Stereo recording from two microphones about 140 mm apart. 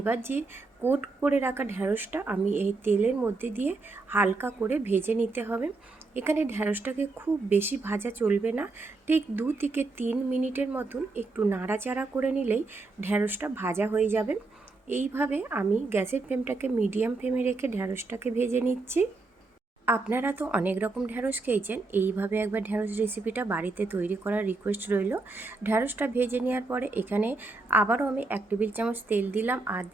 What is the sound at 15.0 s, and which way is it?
Speech, 15° right (ahead or behind).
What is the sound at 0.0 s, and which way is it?
Speech, 15° right (ahead or behind).